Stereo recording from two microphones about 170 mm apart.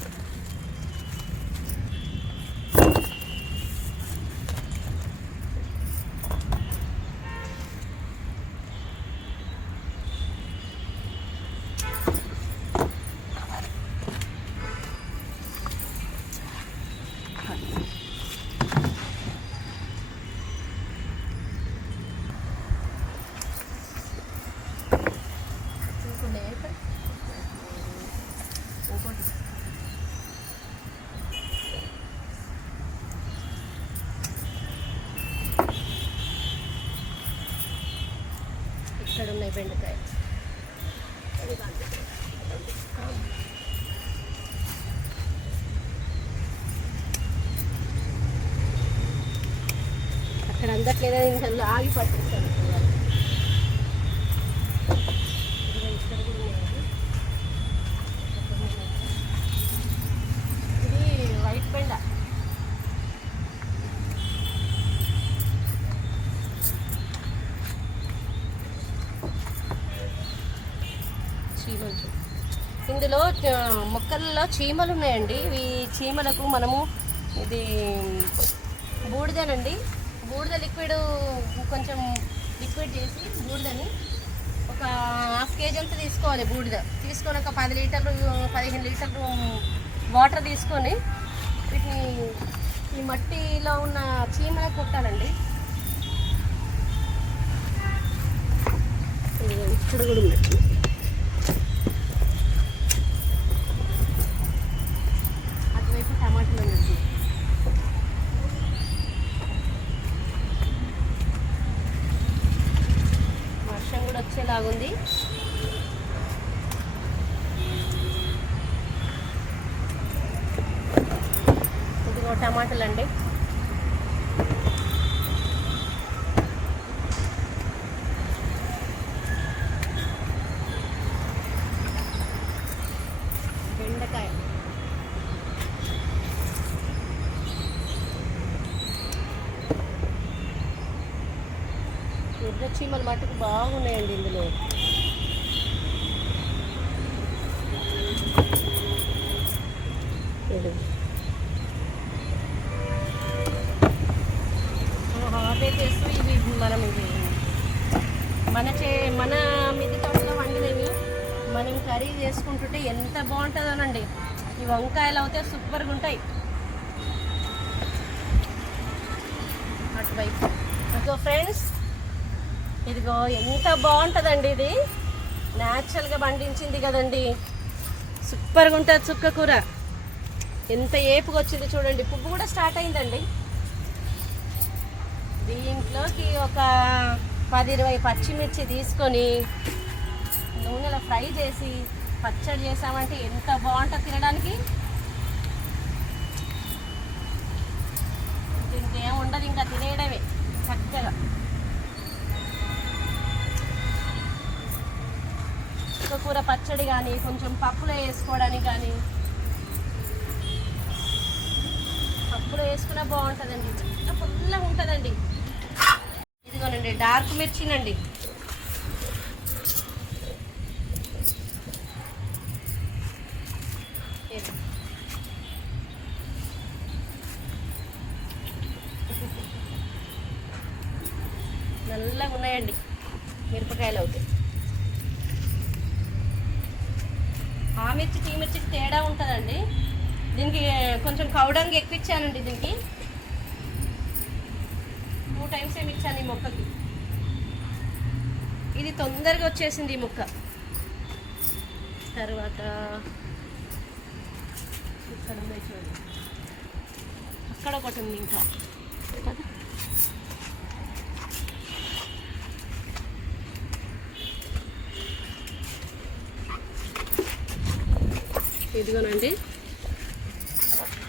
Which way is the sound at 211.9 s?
Centre (ahead or behind).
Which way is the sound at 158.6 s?
Centre (ahead or behind).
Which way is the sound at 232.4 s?
5° left (ahead or behind).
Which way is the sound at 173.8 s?
15° right (ahead or behind).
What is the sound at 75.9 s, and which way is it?
Speech, 10° right (ahead or behind).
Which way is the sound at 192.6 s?
Centre (ahead or behind).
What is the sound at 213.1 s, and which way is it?
Speech, 10° right (ahead or behind).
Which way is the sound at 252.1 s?
Centre (ahead or behind).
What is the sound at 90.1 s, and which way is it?
Speech, centre (ahead or behind).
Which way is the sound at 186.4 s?
10° right (ahead or behind).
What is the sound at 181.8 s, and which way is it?
A woman's voice, 20° right (ahead or behind).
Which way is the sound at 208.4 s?
5° right (ahead or behind).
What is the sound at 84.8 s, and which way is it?
Speech, 5° left (ahead or behind).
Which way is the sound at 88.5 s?
Centre (ahead or behind).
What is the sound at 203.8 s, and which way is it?
Train, centre (ahead or behind).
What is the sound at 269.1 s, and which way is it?
A woman's voice, centre (ahead or behind).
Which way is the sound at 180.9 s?
50° right (ahead or behind).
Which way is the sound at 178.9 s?
Centre (ahead or behind).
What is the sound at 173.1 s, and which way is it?
Speech, 5° right (ahead or behind).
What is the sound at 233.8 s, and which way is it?
A woman's voice, centre (ahead or behind).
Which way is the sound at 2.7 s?
Centre (ahead or behind).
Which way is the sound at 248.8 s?
Centre (ahead or behind).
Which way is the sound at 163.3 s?
Centre (ahead or behind).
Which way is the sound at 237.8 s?
Centre (ahead or behind).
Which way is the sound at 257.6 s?
Centre (ahead or behind).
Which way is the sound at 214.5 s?
Centre (ahead or behind).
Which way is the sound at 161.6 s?
Centre (ahead or behind).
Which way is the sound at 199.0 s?
5° left (ahead or behind).